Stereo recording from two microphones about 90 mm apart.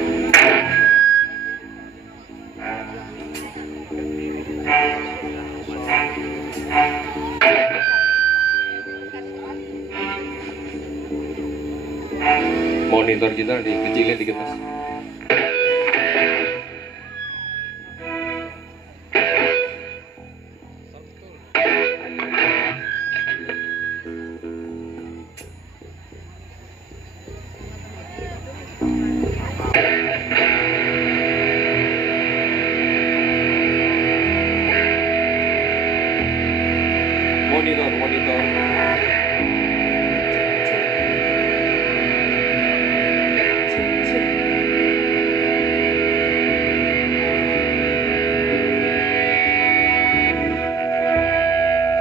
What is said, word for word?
Monitor kita dikecilin dikit mas. Monitor, monitor.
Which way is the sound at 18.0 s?
35° left (ahead or behind).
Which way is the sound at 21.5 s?
40° left (ahead or behind).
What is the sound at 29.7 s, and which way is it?
Music, 40° left (ahead or behind).